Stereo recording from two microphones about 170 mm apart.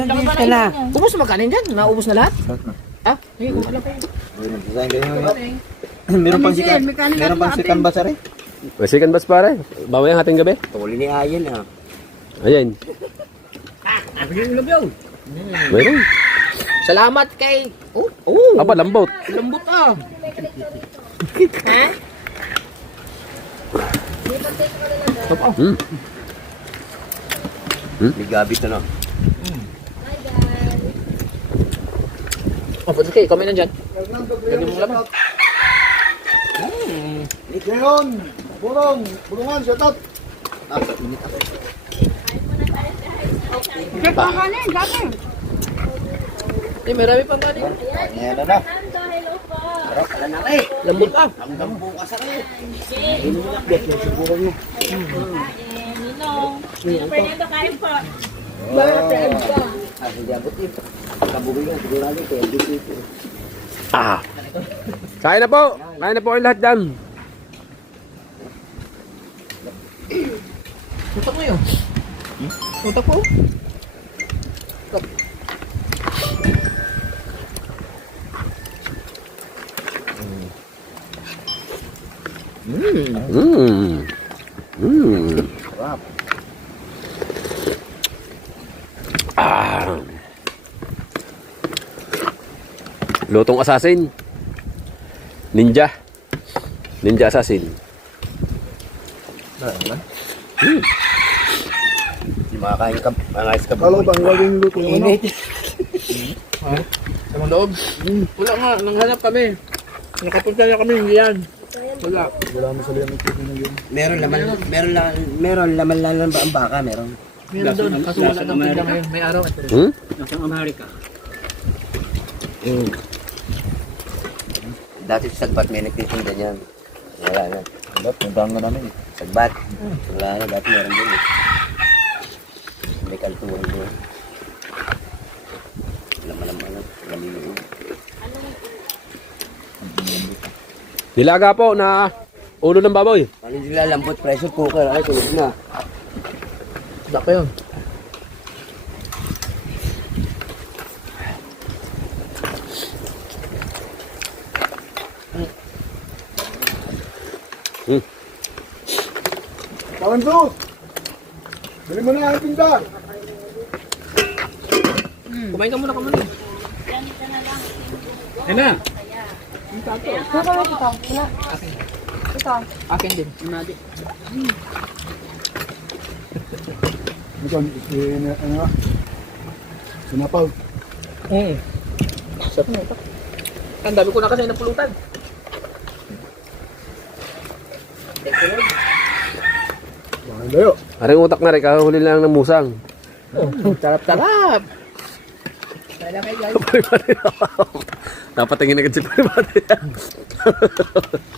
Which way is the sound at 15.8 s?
80° left.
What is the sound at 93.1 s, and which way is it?
Speech, centre (ahead or behind).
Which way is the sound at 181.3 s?
65° right (ahead or behind).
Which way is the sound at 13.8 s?
50° right (ahead or behind).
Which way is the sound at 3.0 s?
90° right.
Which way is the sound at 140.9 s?
35° left (ahead or behind).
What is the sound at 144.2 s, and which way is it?
A man's voice, 25° left (ahead or behind).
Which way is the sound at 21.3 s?
90° right.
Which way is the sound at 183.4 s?
90° right.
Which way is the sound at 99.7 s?
30° left (ahead or behind).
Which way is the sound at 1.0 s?
90° right.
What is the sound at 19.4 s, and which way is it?
Speech, 90° right.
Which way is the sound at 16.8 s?
90° right.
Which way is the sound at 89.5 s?
5° right (ahead or behind).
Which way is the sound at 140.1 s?
45° left (ahead or behind).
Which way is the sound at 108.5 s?
55° right (ahead or behind).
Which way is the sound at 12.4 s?
25° left (ahead or behind).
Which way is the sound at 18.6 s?
10° left (ahead or behind).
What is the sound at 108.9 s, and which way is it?
Speech, 70° right (ahead or behind).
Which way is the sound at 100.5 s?
75° left (ahead or behind).